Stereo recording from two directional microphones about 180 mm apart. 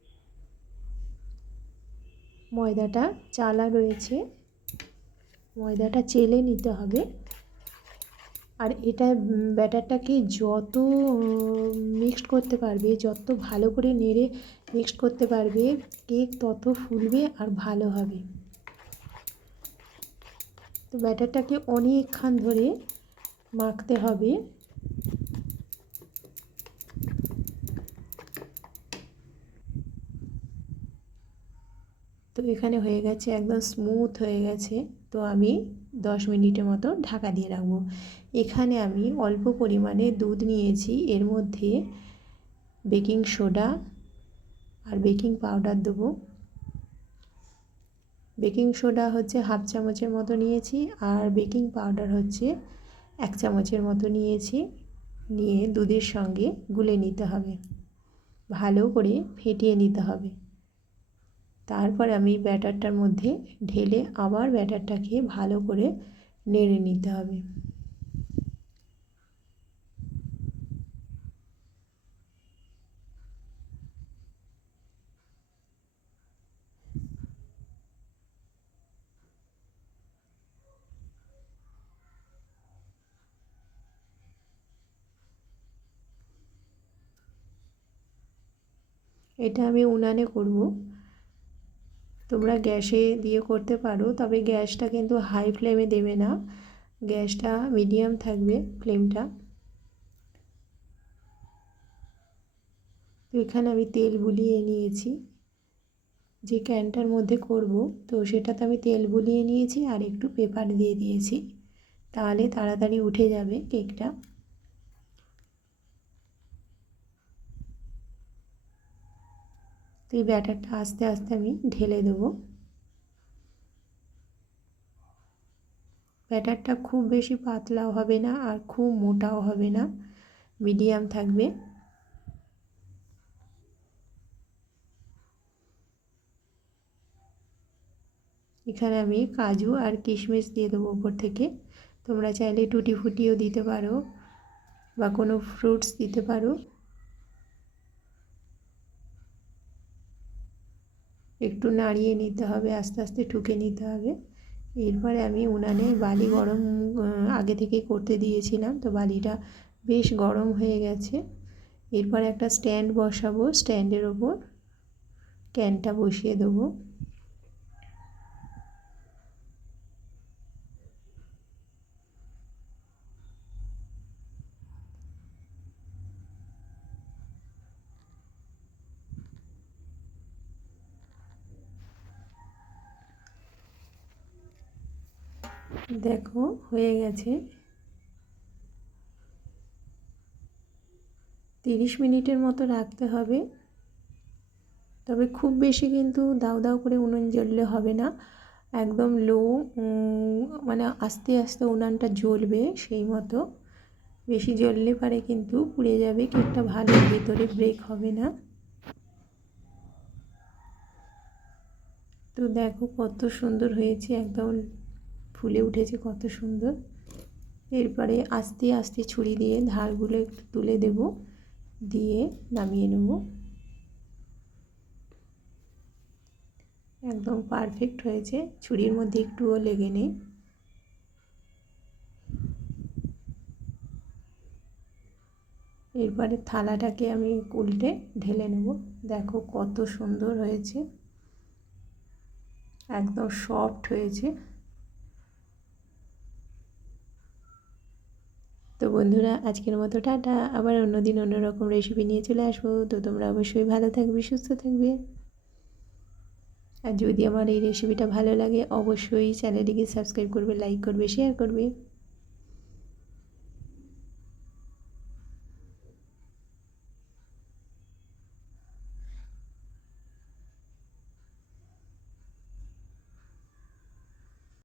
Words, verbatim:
ময়দাটা চালা রয়েছে, ময়দাটা চেলে নিতে হবে। আর এটা ব্যাটারটাকে যত মিক্সড করতে পারবে, যত ভালো করে নেড়ে মিক্সড করতে পারবে, কেক তত ফুলবে আর ভালো হবে। তো ব্যাটারটাকে অনেকক্ষণ ধরে মাখতে হবে। তো এখানে হয়ে গেছে, একদম স্মুথ হয়ে গেছে। তো আমি দশ মিনিটের মতো ঢাকা দিয়ে রাখবো। এখানে আমি অল্প পরিমাণে দুধ নিয়েছি, এর মধ্যে বেকিং সোডা আর বেকিং পাউডার দেবো। বেকিং সোডা হচ্ছে হাফ চামচের মতো নিয়েছি, আর বেকিং পাউডার হচ্ছে এক চামচের মতো নিয়েছি। নিয়ে দুধের সঙ্গে গুলে নিতে হবে, ভালো করে ফেটিয়ে নিতে হবে। তারপর আমি ব্যাটারটার মধ্যে ঢেলে আবার ব্যাটারটাকে ভালো করে নেড়ে নিতে হবে। এটা আমি উনানে করব, তোমরা গ্যাসে দিয়ে করতে পারো, তবে গ্যাসটা কিন্তু হাই ফ্লেমে দেবে না, গ্যাসটা মিডিয়াম থাকবে ফ্লেমটা। তো এখানে আমি তেল বুলিয়ে নিয়েছি, যে ক্যানটার মধ্যে করব তো সেটাতে আমি তেল বুলিয়ে নিয়েছি আর একটু পেপার দিয়ে দিয়েছি, তাহলে তাড়াতাড়ি উঠে যাবে কেকটা। তো এই ব্যাটারটা আস্তে আস্তে আমি ঢেলে দেবো। ব্যাটারটা খুব বেশি পাতলাও হবে না আর খুব মোটাও হবে না, মিডিয়াম থাকবে। এখানে আমি কাজু আর কিশমিশ দিয়ে দেবো উপর থেকে। তোমরা চাইলে টুটি ফুটিও দিতে পারো বা কোনো ফ্রুটস দিতে পারো। একটু নাড়িয়ে নিতে হবে, আস্তে আস্তে ঠুকে নিতে হবে। এরপরে আমি উনানে বালি গরম আগে থেকে করতে দিয়েছিলাম, তো বালিটা বেশ গরম হয়ে গেছে। এরপর একটা স্ট্যান্ড বসাবো, স্ট্যান্ডের ওপর ক্যানটা বসিয়ে দেবো। দেখো হয়ে গেছে। তিরিশ মিনিটের মতো রাখতে হবে, তবে খুব বেশি কিন্তু দাউ দাউ করে উনুন জ্বললে হবে না, একদম লো মানে আস্তে আস্তে উনানটা জ্বলবে সেই মতো। বেশি জ্বললে পারে কিন্তু পুড়ে যাবে কেকটা, ভালো ভেতরে ব্রেক হবে না। তো দেখো কত সুন্দর হয়েছে, একদম ফুলে উঠেছে কত সুন্দর। এরপরে আস্তে আস্তে ছুরি দিয়ে ধারগুলো একটু তুলে দেব, দিয়ে নামিয়ে নেব। একদম পারফেক্ট হয়েছে, ছুরির মধ্যে একটুও লেগে নেই। এরপরে থালাটাকে আমি উল্টে ঢেলে নেব। দেখো কত সুন্দর হয়েছে, একদম সফট হয়েছে। তো বন্ধুরা আজকের মতো টাটা, আবার অন্যদিন অন্যরকম রেসিপি নিয়ে চলে আসবো। তো তোমরা অবশ্যই ভালো থাকবে, সুস্থ থাকবে। আর যদি আমার এই রেসিপিটা ভালো লাগে অবশ্যই চ্যানেলটিকে সাবস্ক্রাইব করবে, লাইক করবে, শেয়ার করবে।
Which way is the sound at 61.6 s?
25° right (ahead or behind).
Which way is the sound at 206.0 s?
15° right (ahead or behind).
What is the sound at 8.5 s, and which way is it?
Speech, 20° right (ahead or behind).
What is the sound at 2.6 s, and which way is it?
Speech, 25° right (ahead or behind).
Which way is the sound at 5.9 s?
35° right (ahead or behind).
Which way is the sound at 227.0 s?
15° right (ahead or behind).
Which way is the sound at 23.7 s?
20° right (ahead or behind).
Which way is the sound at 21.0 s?
20° right (ahead or behind).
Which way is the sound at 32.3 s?
25° right (ahead or behind).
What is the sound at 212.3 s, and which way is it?
A woman's voice, 15° right (ahead or behind).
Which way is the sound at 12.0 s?
25° right (ahead or behind).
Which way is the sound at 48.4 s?
20° right (ahead or behind).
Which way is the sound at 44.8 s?
20° right (ahead or behind).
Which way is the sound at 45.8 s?
20° right (ahead or behind).